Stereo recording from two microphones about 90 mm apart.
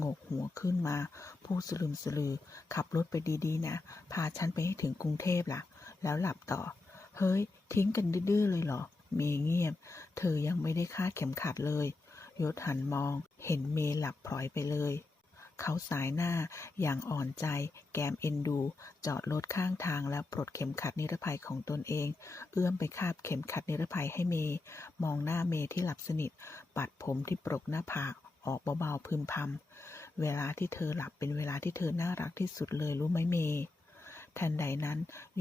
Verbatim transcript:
งกหัวขึ้นมาพูดสลึมสลือขับรถไปดีๆนะพาฉันไปให้ถึงกรุงเทพล่ะแล้วหลับต่อเฮ้ยทิ้งกันดื้อๆเลยเหรอเมย์เงียบเธอยังไม่ได้คาดเข็มขัดเลยยศหันมองเห็นเมย์หลับพลอยไปเลยเขาสายหน้าอย่างอ่อนใจแกมเอ็นดูจอดรถข้างทางแล้วปลดเข็มขัดนิรภัยของตนเองเอื้อมไปคาบเข็มขัดนิรภัยให้เมย์มองหน้าเมย์ที่หลับสนิทปัดผมที่ปรกหน้าผากออกเบาๆพึมพำเวลาที่เธอหลับเป็นเวลาที่เธอน่ารักที่สุดเลยรู้ไหมเมย์ทันใดนั้น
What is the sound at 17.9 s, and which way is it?
Speech, 30° left (ahead or behind).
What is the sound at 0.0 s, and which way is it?
Speech, 35° left (ahead or behind).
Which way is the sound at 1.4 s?
45° left (ahead or behind).